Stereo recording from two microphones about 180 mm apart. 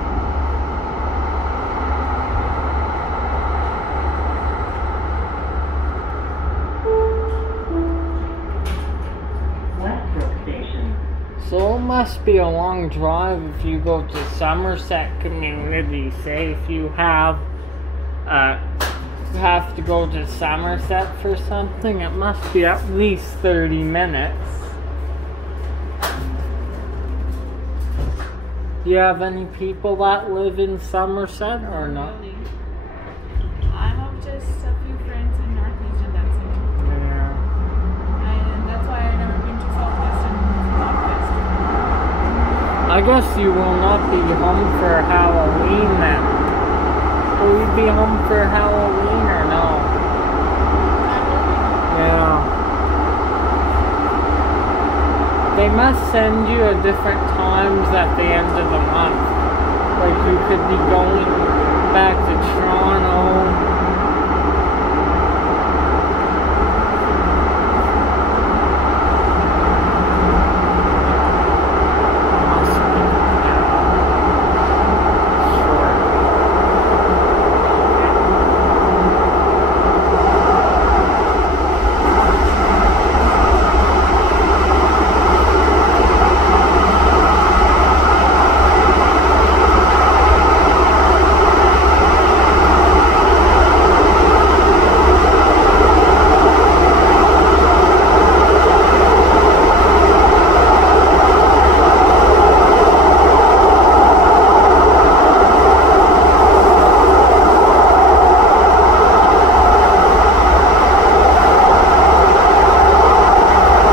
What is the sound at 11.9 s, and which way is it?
Speech, 45° right (ahead or behind).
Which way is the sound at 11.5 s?
45° right (ahead or behind).